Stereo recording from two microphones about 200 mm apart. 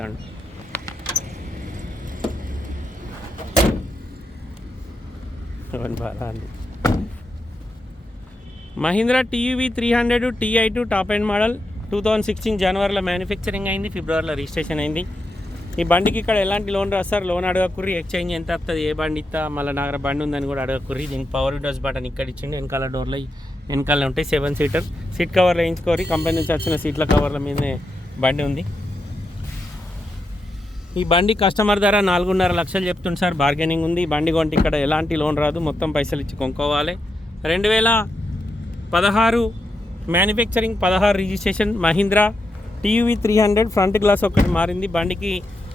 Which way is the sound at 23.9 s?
5° right (ahead or behind).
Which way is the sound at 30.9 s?
25° left (ahead or behind).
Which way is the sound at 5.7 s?
10° left (ahead or behind).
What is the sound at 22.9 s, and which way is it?
Speech, 20° right (ahead or behind).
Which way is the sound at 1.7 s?
40° right (ahead or behind).